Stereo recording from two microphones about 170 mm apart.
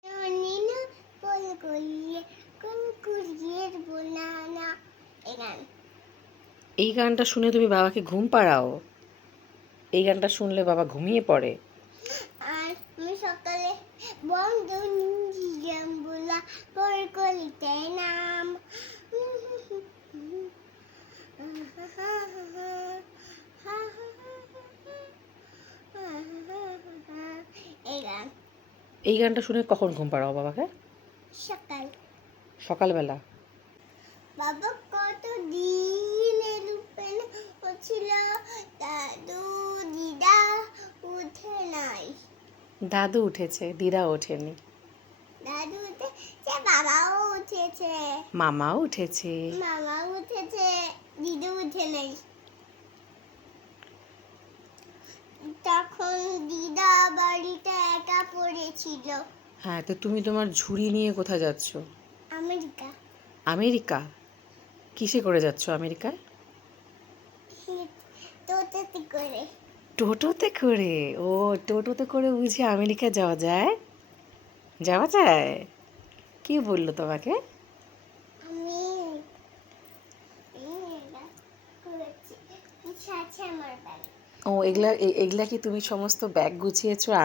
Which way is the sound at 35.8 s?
15° right (ahead or behind).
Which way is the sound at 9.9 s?
10° right (ahead or behind).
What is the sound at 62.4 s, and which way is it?
Child singing, 35° right (ahead or behind).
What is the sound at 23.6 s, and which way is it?
Music, 10° right (ahead or behind).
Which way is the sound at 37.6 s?
35° right (ahead or behind).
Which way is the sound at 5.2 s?
35° right (ahead or behind).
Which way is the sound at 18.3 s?
35° right (ahead or behind).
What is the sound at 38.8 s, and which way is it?
Child singing, 40° right (ahead or behind).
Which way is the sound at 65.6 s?
10° right (ahead or behind).